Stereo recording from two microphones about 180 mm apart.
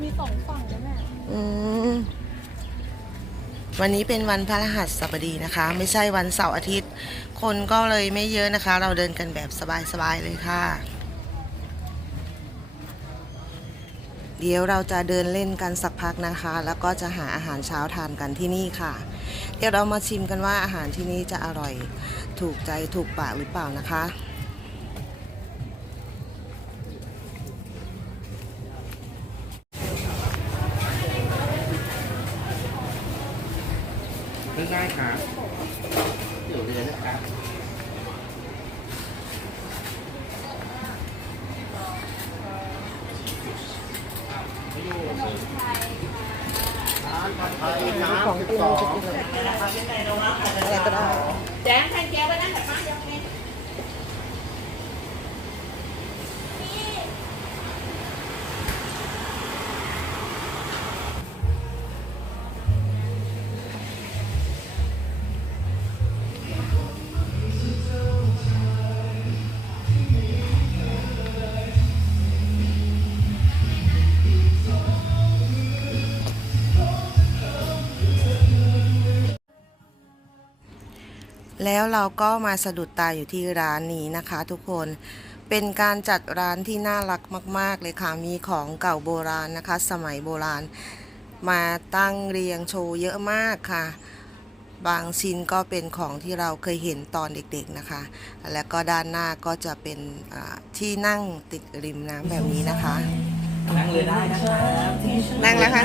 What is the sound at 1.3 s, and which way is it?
Music, 25° right (ahead or behind).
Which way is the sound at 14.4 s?
Centre (ahead or behind).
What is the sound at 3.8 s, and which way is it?
A woman's voice, centre (ahead or behind).